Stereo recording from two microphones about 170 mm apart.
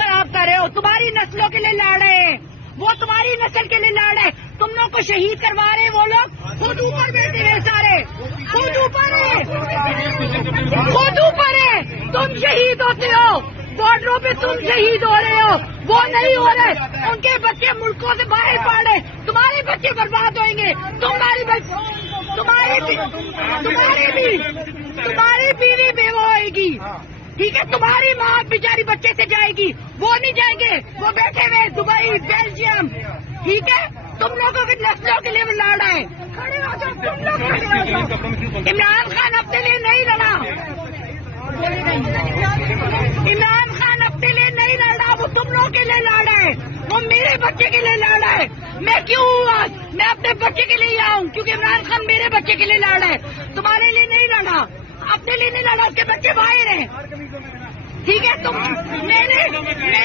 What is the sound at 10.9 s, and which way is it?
Speech, centre (ahead or behind).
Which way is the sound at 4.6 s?
35° left (ahead or behind).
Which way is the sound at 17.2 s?
20° left (ahead or behind).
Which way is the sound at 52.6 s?
30° left (ahead or behind).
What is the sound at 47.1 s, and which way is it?
Vehicle, 20° left (ahead or behind).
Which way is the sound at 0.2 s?
45° left (ahead or behind).